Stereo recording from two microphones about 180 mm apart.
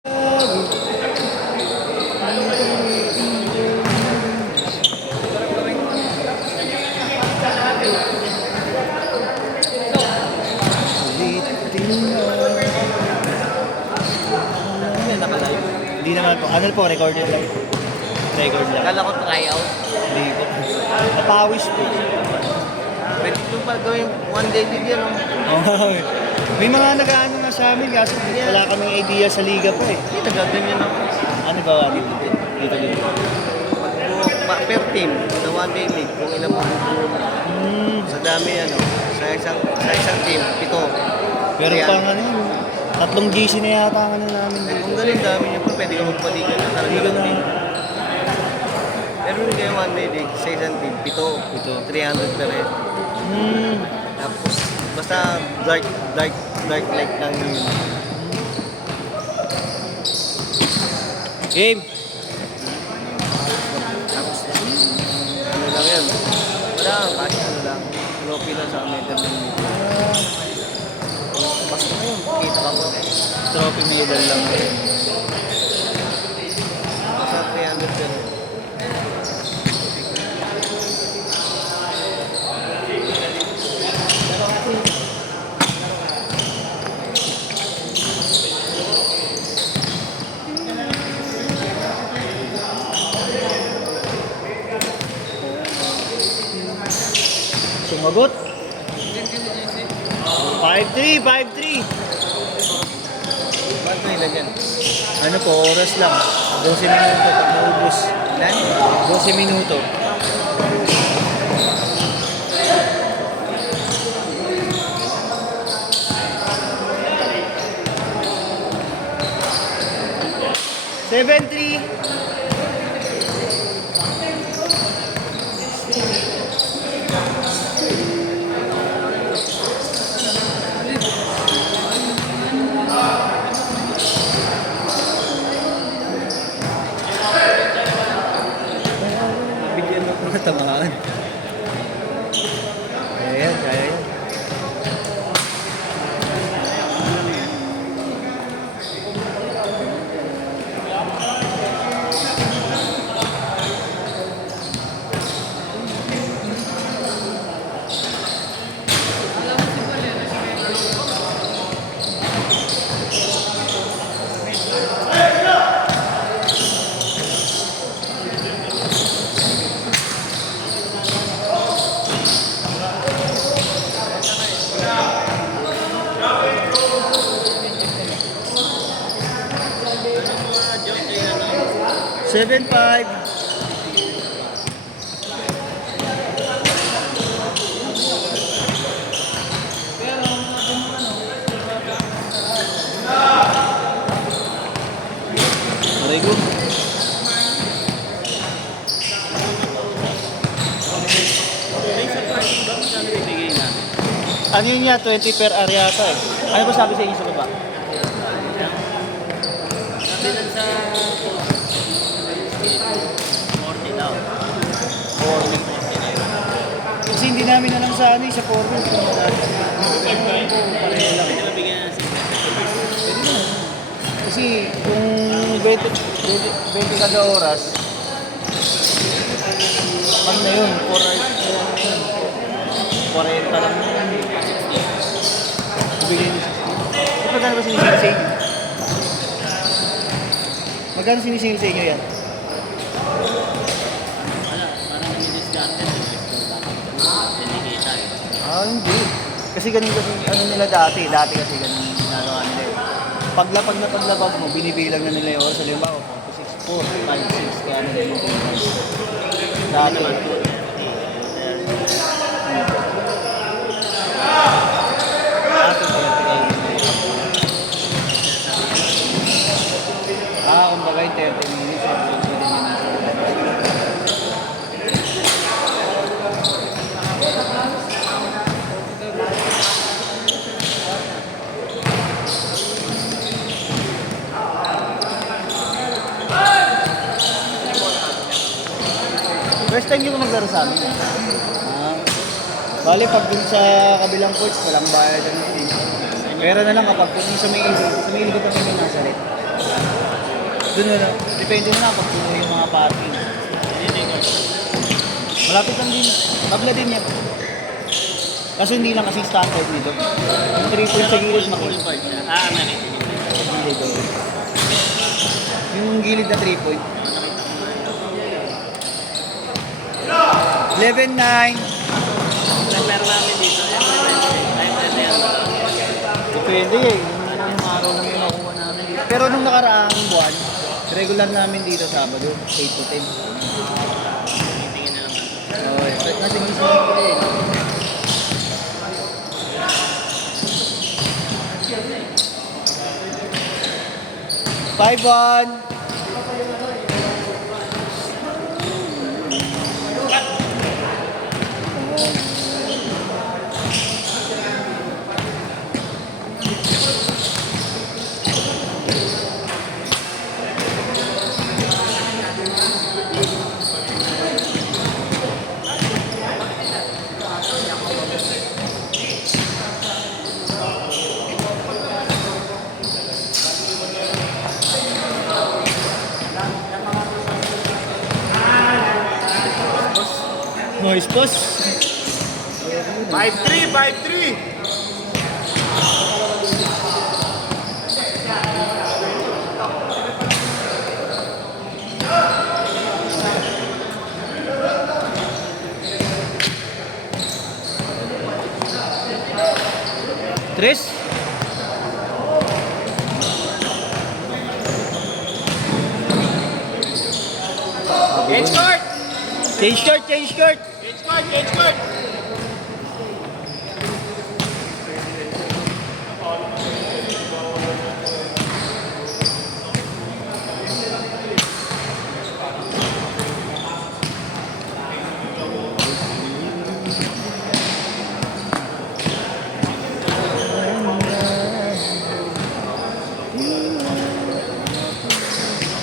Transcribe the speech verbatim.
Hindi naman po. Ano po? Recorded lang. Record lang. Kala ko try out. Hindi po. Napawis po. Pwede yung pa gawin one day din yan. Oh. May mga nag-ano nga sa amin kasi wala kaming idea sa liga po eh. Hindi, nag-ganyan ako. Ano ba? Dito dito. Dito per team, sa one day league, kung ilang mabubuo na. Hmm. Sa dami ano, sa isang, sa isang team, pito. Pero kaya, pang ano yun, tatlong G C na yata ang ano namin. Eh, kung galing dami niyo po, pwede ka magpaligan na talaga. Na. Pero hindi kayo one day league, sa isang team, pito. Pito. three hundred per head. Hmm. Tapos, basta dark, dark, dark light lang yun. Game! Tapos, ano lang yan? Wala, kasi ano lang. Lopi lang sa medal ng media. Basta na yun, kita ka po. Trophy medal lang yun. Basta three hundred per head. Sumagot. five three, five three. Ba't may lagyan? Ano po, oras lang. twelve minuto pag naubos. Ilan? twelve minuto. seven three. Tamaan. Kaya yan, kaya yan. seven five. Very good. Ano yun niya? twenty per area ata eh. Ano ba sabi sa inyo sa baba? Sa forty daw. forty. Kasi hindi namin alam sa ano sa forty. Pareho lang. Pwede nabigyan na six. Kasi kung twenty kada oras, Ano na yun? forty lang na yun. Bigyan mo sixty. Magkano ba sinisingil sa inyo? Magkano sinisingil sa inyo yan? Wala, parang i-discarte na sinikita eh. Ah, hindi. Kasi ganun kasi, ano nila dati, dati kasi ganun ginagawa nila eh. Paglapag na paglapag mo, binibilang na nila yung sa limbaw, six four, five six, kaya nila yung dati naman two thirty. Ah, kumbaga yung thirty minutes. First time nyo maglaro sa amin. Ah, bali, pag dun sa kabilang court, walang bayad ang din. Pero na lang kapag kung sa may ilog, sa may ilog kami yung nasa rin. Doon na lang, depende na lang pag puno yung mga parking. Malapit lang din, tabla din yan. Kaso hindi lang kasing standard nito. Yung three point sa gilid makikita. Ah, manitin. Gilid o. Yung gilid na three point. eleven nine. Prepare namin dito. Depende eh. Yung araw lang yung nakuha namin dito. Pero nung nakaraang buwan, regular namin dito Sabado, eight to ten. Tingin na naman. Oo, eh. Kasi mismo ko eh. five one. Noise boss. five three, five three. Tres. Change court. Change court, change court. Change court, change court.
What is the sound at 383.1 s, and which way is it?
Speech, 15° left (ahead or behind).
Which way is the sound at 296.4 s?
65° right (ahead or behind).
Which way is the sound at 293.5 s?
40° right (ahead or behind).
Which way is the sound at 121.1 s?
50° left (ahead or behind).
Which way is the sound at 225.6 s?
35° right (ahead or behind).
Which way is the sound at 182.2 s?
55° right (ahead or behind).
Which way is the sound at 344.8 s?
35° left (ahead or behind).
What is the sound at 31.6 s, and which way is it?
Speech, 35° left (ahead or behind).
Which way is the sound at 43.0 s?
40° left (ahead or behind).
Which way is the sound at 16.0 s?
40° left (ahead or behind).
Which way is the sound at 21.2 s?
40° left (ahead or behind).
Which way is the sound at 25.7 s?
40° left (ahead or behind).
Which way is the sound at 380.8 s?
50° right (ahead or behind).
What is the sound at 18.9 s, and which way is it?
Speech, 5° right (ahead or behind).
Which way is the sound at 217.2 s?
50° right (ahead or behind).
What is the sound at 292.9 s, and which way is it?
Speech, 35° right (ahead or behind).